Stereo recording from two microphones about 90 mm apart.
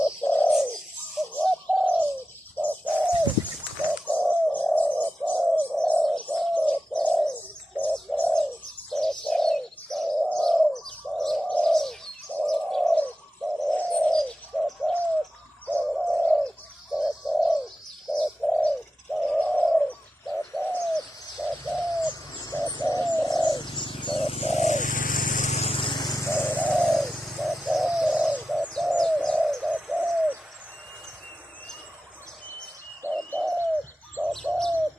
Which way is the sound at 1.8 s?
15° right (ahead or behind).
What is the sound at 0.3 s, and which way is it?
Bird, 15° left (ahead or behind).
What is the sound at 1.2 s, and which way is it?
Bird, 5° right (ahead or behind).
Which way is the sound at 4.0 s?
15° left (ahead or behind).